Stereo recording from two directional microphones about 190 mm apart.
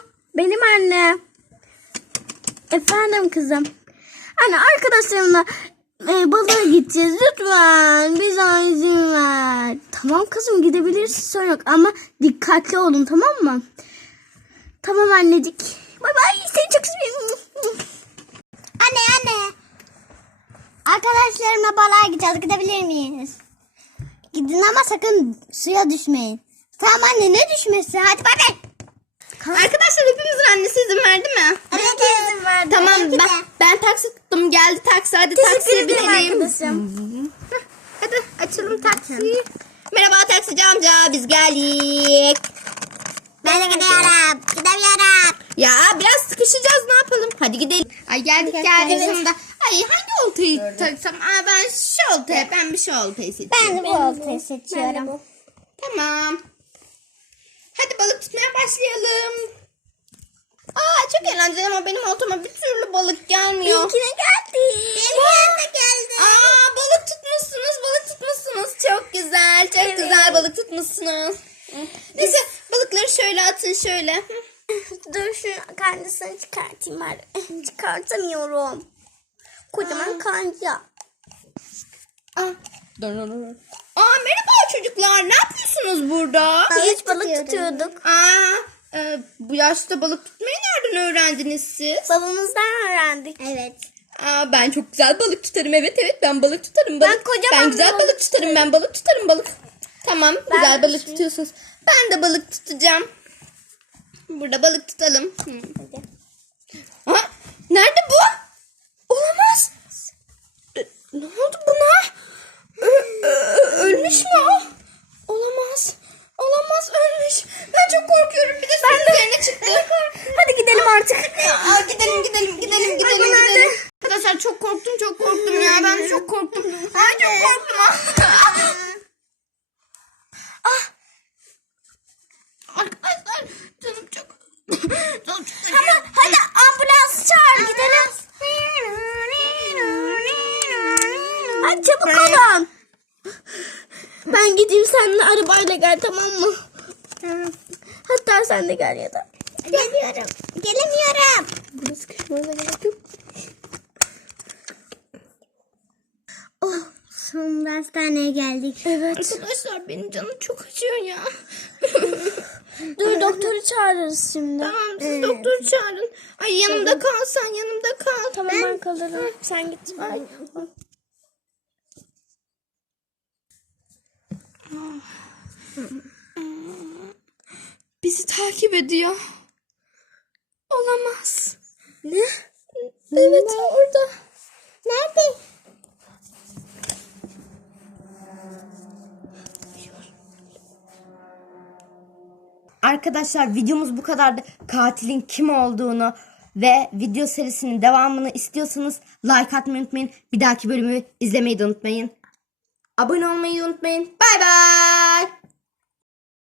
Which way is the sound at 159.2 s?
15° right (ahead or behind).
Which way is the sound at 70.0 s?
20° right (ahead or behind).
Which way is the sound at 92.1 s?
25° left (ahead or behind).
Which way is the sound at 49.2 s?
25° right (ahead or behind).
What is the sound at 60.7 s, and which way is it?
A woman's voice, 25° right (ahead or behind).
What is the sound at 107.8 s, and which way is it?
A woman's voice, 35° right (ahead or behind).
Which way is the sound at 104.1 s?
30° right (ahead or behind).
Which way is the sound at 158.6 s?
20° right (ahead or behind).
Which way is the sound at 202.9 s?
50° right (ahead or behind).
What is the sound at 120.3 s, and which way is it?
Speech, 10° right (ahead or behind).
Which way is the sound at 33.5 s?
25° right (ahead or behind).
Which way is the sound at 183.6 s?
15° right (ahead or behind).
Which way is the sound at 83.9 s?
40° right (ahead or behind).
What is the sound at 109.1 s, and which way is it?
Wail, 25° right (ahead or behind).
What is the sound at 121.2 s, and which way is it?
Speech, 35° right (ahead or behind).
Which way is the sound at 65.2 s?
55° right (ahead or behind).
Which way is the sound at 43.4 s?
65° right (ahead or behind).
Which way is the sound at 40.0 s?
40° right (ahead or behind).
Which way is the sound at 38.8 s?
65° right (ahead or behind).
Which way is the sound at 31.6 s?
70° right (ahead or behind).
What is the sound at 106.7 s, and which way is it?
Dog, 30° right (ahead or behind).